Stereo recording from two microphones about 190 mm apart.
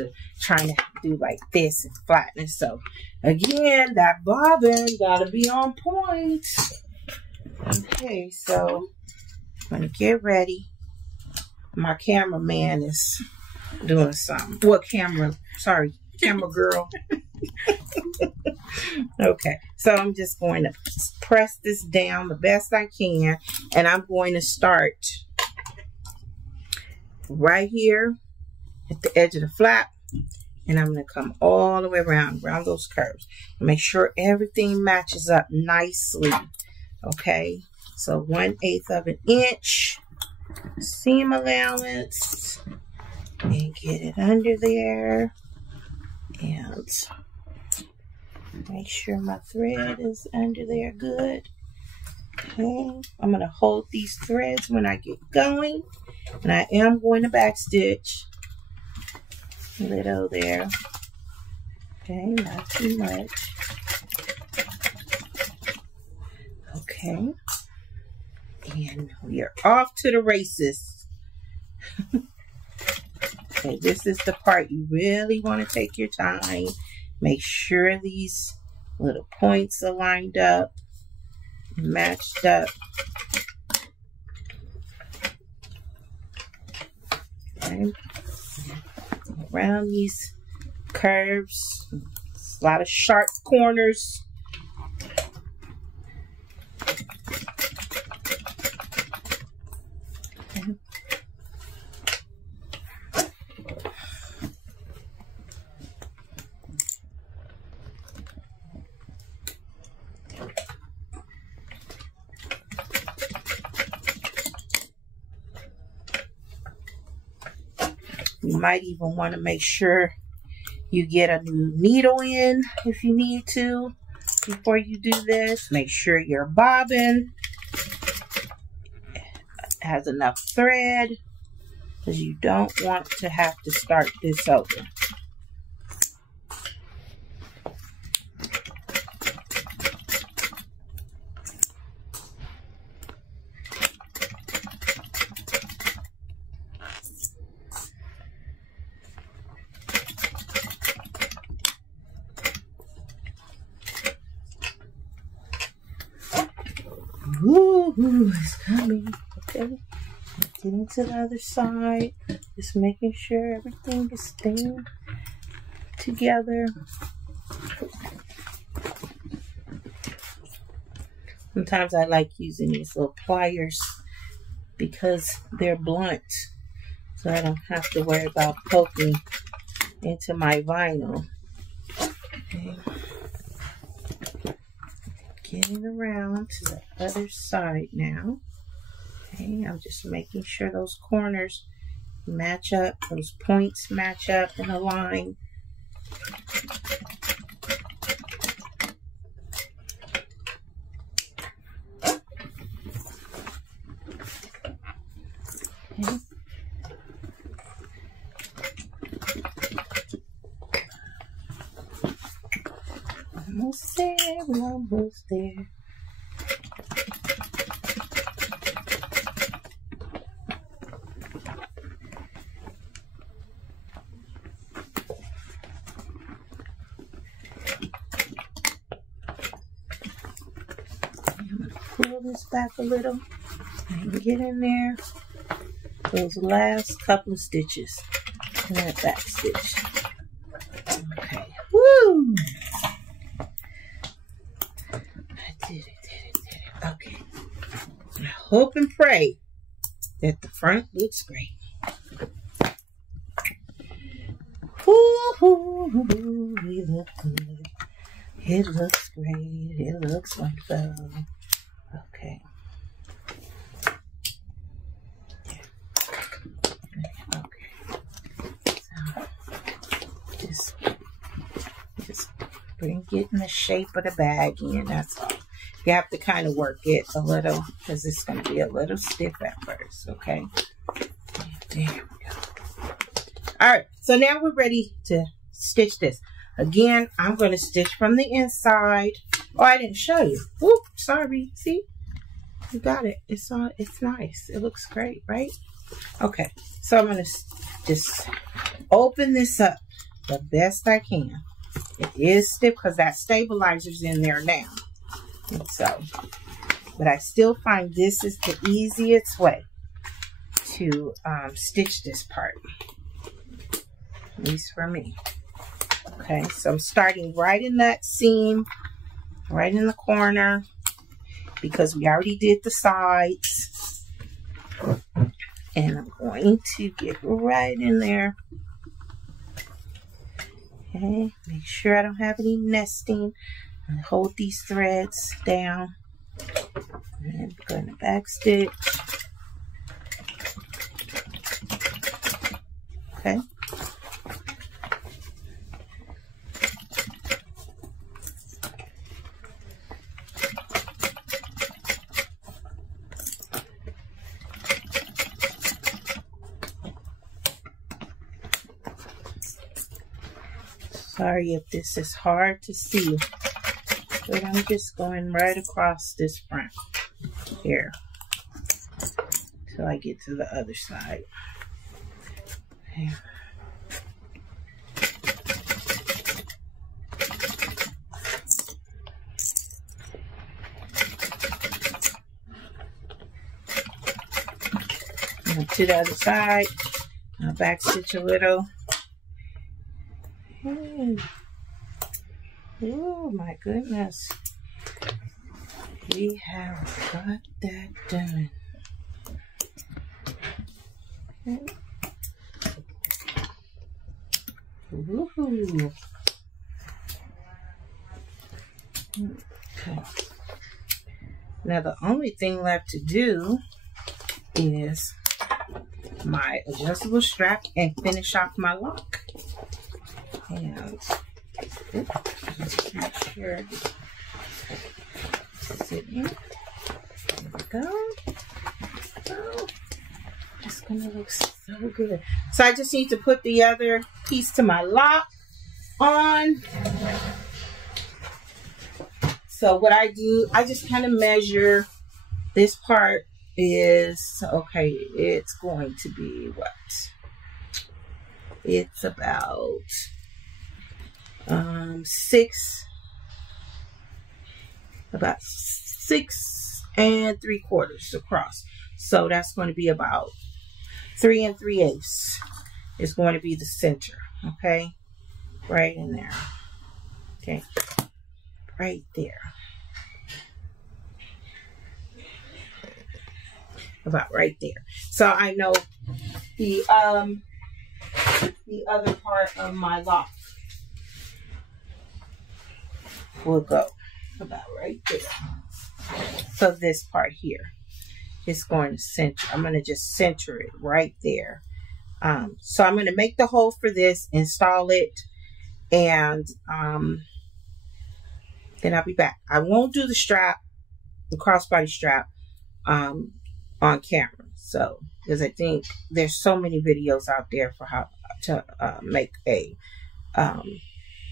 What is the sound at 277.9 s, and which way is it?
Speech, 10° left (ahead or behind).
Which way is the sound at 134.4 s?
5° right (ahead or behind).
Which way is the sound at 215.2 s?
5° right (ahead or behind).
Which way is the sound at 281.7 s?
Centre (ahead or behind).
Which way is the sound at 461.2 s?
15° left (ahead or behind).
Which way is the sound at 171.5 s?
5° right (ahead or behind).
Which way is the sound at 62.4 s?
Centre (ahead or behind).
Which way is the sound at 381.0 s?
5° right (ahead or behind).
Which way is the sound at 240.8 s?
Centre (ahead or behind).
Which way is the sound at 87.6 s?
5° right (ahead or behind).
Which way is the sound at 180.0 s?
10° right (ahead or behind).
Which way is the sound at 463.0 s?
10° left (ahead or behind).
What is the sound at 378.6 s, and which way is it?
Typing, centre (ahead or behind).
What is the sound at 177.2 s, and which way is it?
Speech, 5° right (ahead or behind).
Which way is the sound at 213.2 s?
5° right (ahead or behind).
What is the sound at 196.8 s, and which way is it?
Tick-tock, centre (ahead or behind).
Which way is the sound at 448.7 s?
10° left (ahead or behind).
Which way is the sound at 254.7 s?
10° right (ahead or behind).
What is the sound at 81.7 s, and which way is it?
Speech, 5° right (ahead or behind).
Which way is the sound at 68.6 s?
5° right (ahead or behind).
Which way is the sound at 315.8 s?
15° right (ahead or behind).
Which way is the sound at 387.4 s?
5° right (ahead or behind).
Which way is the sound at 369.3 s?
5° right (ahead or behind).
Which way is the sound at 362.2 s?
Centre (ahead or behind).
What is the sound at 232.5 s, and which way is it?
Speech, centre (ahead or behind).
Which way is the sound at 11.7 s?
10° left (ahead or behind).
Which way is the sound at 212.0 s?
25° right (ahead or behind).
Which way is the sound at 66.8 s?
5° right (ahead or behind).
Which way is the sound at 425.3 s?
5° right (ahead or behind).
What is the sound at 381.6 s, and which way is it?
Scratch, centre (ahead or behind).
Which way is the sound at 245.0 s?
10° right (ahead or behind).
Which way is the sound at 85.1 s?
5° left (ahead or behind).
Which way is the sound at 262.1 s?
5° left (ahead or behind).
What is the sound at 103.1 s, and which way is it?
Dog, centre (ahead or behind).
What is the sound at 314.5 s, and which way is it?
Speech, 5° right (ahead or behind).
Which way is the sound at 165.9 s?
5° right (ahead or behind).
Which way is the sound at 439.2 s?
25° left (ahead or behind).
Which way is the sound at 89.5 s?
5° right (ahead or behind).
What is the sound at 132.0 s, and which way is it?
Speech, 10° right (ahead or behind).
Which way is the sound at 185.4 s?
5° right (ahead or behind).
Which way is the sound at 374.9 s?
5° right (ahead or behind).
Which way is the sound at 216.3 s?
5° right (ahead or behind).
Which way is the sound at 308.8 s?
5° right (ahead or behind).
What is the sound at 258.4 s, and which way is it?
Speech, 5° left (ahead or behind).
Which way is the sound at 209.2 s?
10° left (ahead or behind).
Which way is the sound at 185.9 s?
5° right (ahead or behind).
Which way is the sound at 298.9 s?
15° left (ahead or behind).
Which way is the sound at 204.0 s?
10° right (ahead or behind).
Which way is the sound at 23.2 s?
Centre (ahead or behind).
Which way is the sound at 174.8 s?
5° right (ahead or behind).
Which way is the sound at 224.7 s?
15° right (ahead or behind).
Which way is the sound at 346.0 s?
5° right (ahead or behind).